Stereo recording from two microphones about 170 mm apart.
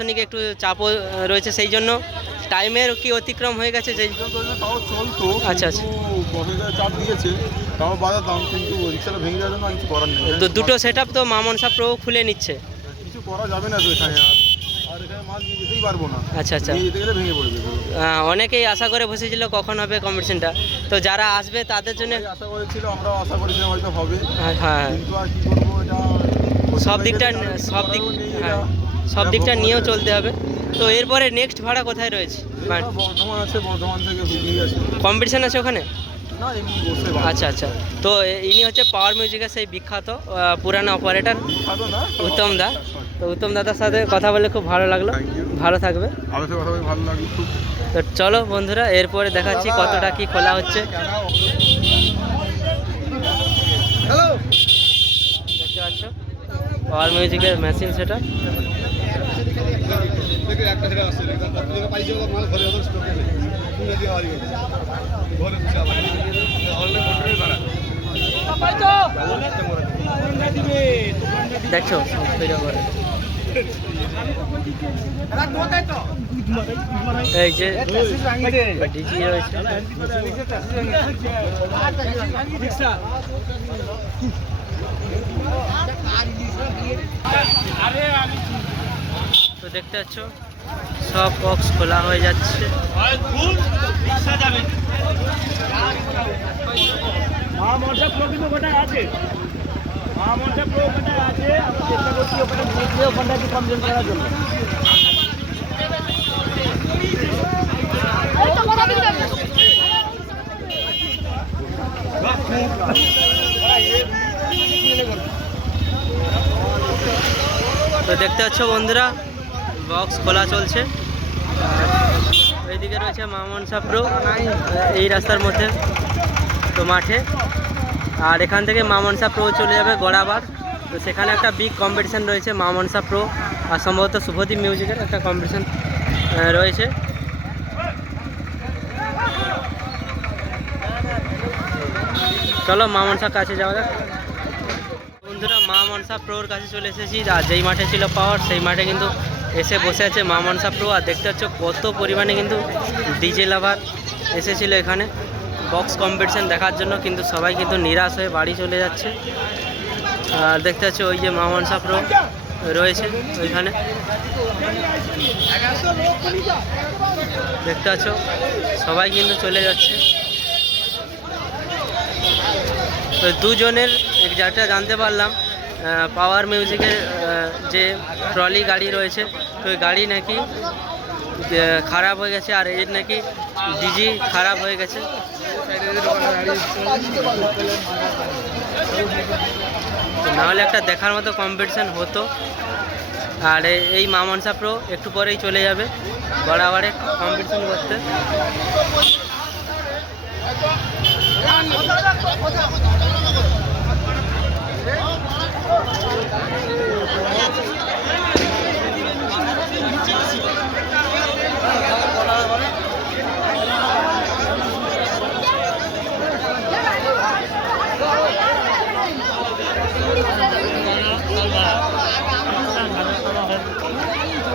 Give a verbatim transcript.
প্রশাসনিক একটু চাপও রয়েছে, সেই জন্য টাইমের কি অতিক্রম হয়ে গেছে যে তাও চলতো। আচ্ছা আচ্ছা, চাপ দিয়েছে তাও বাজাতাম, কিন্তু রিক্সাটা ভেঙে যাওয়ার জন্য কিছু করার নেই। দুটো সেট আপ তো মা মনসা প্রো খুলে নিচ্ছে, কিছু করা যাবে না তো এখানে, আর এখানে মাল নিয়ে যেতেই পারবো না। আচ্ছা আচ্ছা, যেতে গেলে ভেঙে পড়বে। অনেকেই আশা করে বসেছিল কখন হবে কম্পিটিশনটা, তো যারা আসবে তাদের জন্য আশা করেছিল, আমরাও আশা করেছিলাম হয়তো হবে। হ্যাঁ, কিন্তু আর কি করবো, এটা সব দিকটা সব দিক হ্যাঁ সব দিকটা নিয়েও চলতে হবে। তো এরপরে নেক্সট ভাড়া কোথায় রয়েছে? বর্ধমান আছে, বর্ধমান থেকে কম্পিটিশন আছে ওখানে। আচ্ছা আচ্ছা, তো ইনি হচ্ছে পাওয়ার মিউজিকের সেই বিখ্যাত পুরানো অপারেটর উত্তম দা। তো উত্তম দাদার সাথে কথা বলে খুব ভালো লাগলো, ভালো থাকবে। তো চলো বন্ধুরা, এরপরে দেখাচ্ছি কতটা কি খোলা হচ্ছে। দেখতে পাচ্ছ পাওয়ার মিউজিকের মেশিন সেটা। দেখছো এই যে ডিজি রয়েছে, তো দেখতে পাচ্ছ সব বক্স খোলা হয়ে যাচ্ছে। তো দেখতে পাচ্ছ বন্ধুরা বক্স খোলা চলছে। এইদিকে রয়েছে মা মনসা প্রো এই রাস্তার মধ্যে তো মাঠে, আর এখান থেকে মা মনসা প্রো চলে যাবে গড়াবার। তো সেখানে একটা বিগ কম্পিটিশান রয়েছে মা মনসা প্রো আর সম্ভবত শুভদীপ মিউজিকের একটা কম্পিটিশান রয়েছে। চলো মা মনসার কাছে যাওয়া যাক বন্ধুরা। মা মনসা প্রোর কাছে চলে এসেছি, আর যেই মাঠে ছিল পাওয়ার সেই মাঠে কিন্তু এসে বসে আছে মা মনসা প্রো। আর দেখতে পাচ্ছ কত পরিমাণে কিন্তু ডিজে লাভার এসেছিলো এখানে বক্স কম্পিটিশান দেখার জন্য, কিন্তু সবাই কিন্তু নিরাশ হয়ে বাড়ি চলে যাচ্ছে। আর দেখতে পাচ্ছ ওই যে মা মনসা প্রো রয়েছে ওইখানে, দেখতে পাচ্ছ সবাই কিন্তু চলে যাচ্ছে। তো দুজনের যেটা জানতে পারলাম পাওয়ার মিউজিকের যে ট্রলি গাড়ি রয়েছে, তো ওই গাড়ি নাকি খারাপ হয়ে গেছে, আর এর নাকি ডিজি খারাপ হয়ে গেছে। নাহলে একটা দেখার মতো কম্পিটিশান হতো। আর এই মা মনসা প্রো একটু পরেই চলে যাবে বরাবরে কম্পিটিশান করতে।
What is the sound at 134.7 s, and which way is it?
Speech, 25° left (ahead or behind).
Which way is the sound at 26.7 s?
20° left (ahead or behind).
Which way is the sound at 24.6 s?
15° left (ahead or behind).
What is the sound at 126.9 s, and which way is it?
Speech, 10° left (ahead or behind).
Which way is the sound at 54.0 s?
65° right (ahead or behind).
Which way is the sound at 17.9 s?
15° left (ahead or behind).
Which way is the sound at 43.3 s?
10° left (ahead or behind).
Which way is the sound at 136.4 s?
10° left (ahead or behind).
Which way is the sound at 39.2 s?
10° left (ahead or behind).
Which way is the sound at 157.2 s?
10° left (ahead or behind).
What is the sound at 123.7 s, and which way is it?
Speech, 5° left (ahead or behind).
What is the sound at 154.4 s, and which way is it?
Speech, 20° left (ahead or behind).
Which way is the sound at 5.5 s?
20° left (ahead or behind).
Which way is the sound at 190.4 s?
5° left (ahead or behind).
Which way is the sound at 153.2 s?
10° left (ahead or behind).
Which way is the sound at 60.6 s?
55° left (ahead or behind).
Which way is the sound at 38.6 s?
Centre (ahead or behind).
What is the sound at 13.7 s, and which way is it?
Speech, 40° left (ahead or behind).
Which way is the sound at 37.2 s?
15° left (ahead or behind).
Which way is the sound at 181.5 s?
10° left (ahead or behind).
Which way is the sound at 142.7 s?
Centre (ahead or behind).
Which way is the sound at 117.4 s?
45° right (ahead or behind).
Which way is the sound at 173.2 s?
15° left (ahead or behind).